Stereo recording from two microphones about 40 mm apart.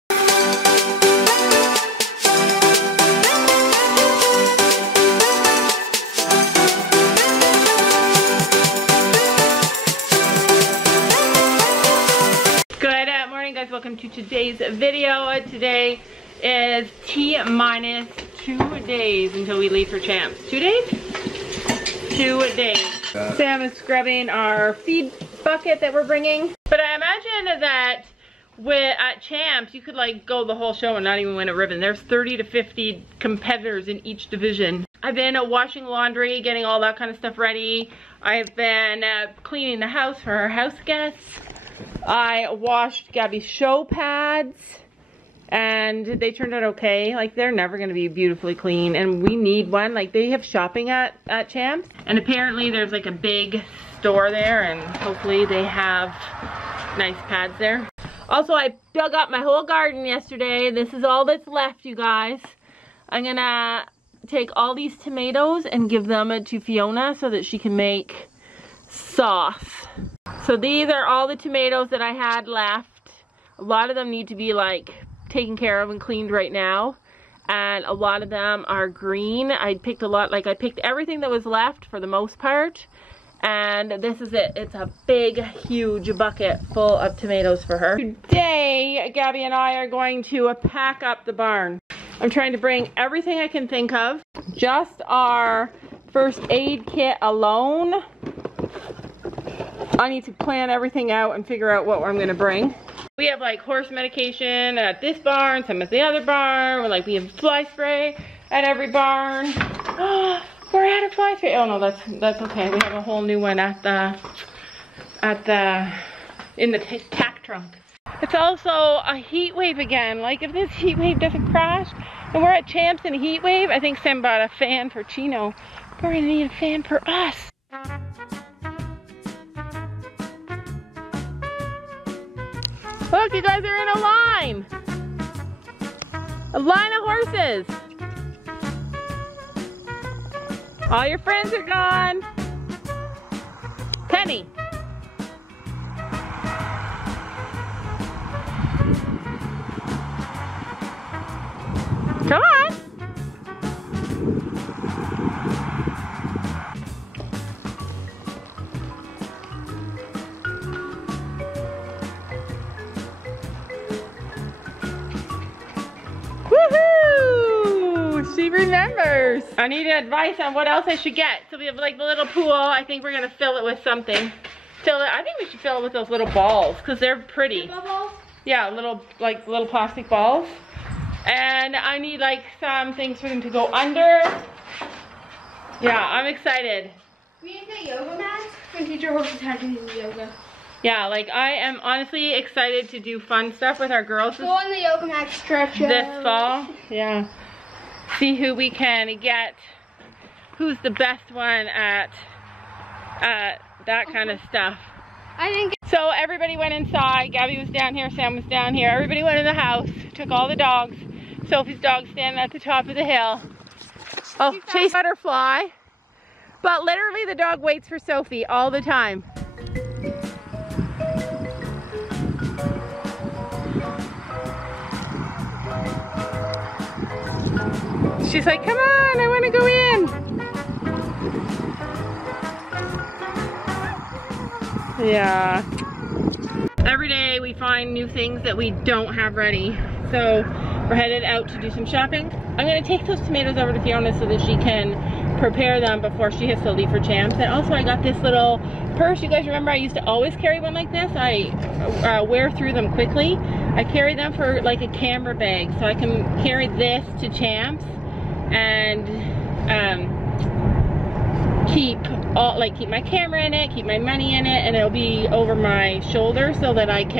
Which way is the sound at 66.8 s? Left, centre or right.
Right.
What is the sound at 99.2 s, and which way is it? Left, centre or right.
A woman's voice, right.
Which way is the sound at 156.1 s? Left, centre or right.
Centre.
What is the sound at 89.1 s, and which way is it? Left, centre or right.
A woman's voice, right.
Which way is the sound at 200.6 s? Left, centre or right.
Right.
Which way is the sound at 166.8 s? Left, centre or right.
Right.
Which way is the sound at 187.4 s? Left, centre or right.
Right.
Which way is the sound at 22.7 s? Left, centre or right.
Right.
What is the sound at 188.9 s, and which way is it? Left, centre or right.
A woman's voice, centre.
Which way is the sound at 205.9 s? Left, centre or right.
Right.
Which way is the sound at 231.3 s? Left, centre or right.
Centre.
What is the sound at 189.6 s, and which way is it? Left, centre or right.
Speech, right.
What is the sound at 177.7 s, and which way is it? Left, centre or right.
A woman's voice, right.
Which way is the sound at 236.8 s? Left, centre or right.
Right.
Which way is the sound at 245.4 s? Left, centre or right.
Right.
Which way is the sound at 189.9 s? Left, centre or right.
Right.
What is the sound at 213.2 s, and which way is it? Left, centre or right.
Speech, right.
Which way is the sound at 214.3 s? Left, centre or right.
Right.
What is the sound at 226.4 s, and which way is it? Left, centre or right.
Music, right.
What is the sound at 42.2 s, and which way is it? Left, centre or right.
Speech, right.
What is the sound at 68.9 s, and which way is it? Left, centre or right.
A woman's voice, right.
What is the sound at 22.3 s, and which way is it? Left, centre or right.
Dishes, right.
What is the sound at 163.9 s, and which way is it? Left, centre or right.
Music, centre.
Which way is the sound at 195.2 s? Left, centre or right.
Centre.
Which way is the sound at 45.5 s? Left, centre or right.
Right.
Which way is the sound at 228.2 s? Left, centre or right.
Right.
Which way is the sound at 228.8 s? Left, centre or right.
Right.